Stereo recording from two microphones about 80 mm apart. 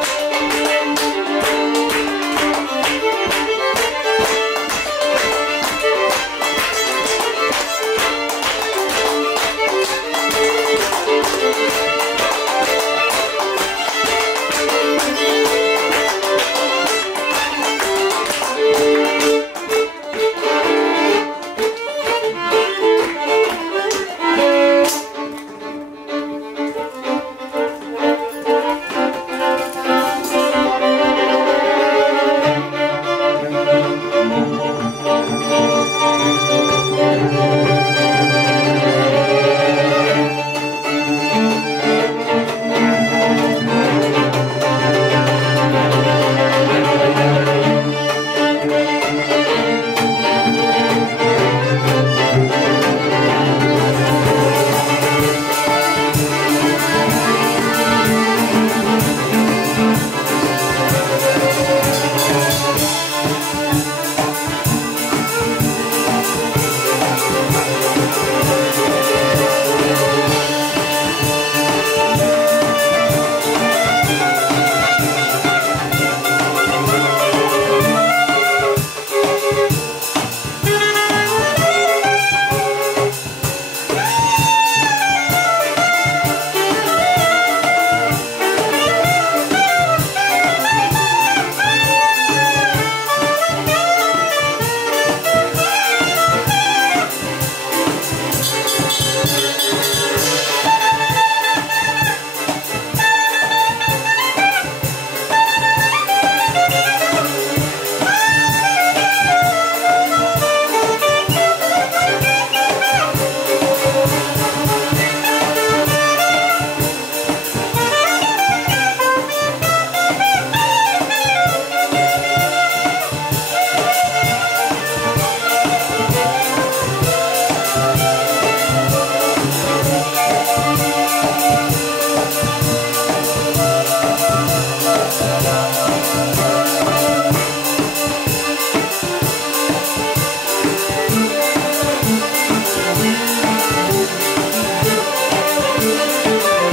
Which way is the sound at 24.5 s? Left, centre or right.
Right.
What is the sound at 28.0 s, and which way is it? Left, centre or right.
Music, right.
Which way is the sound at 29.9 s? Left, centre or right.
Centre.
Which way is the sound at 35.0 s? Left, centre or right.
Centre.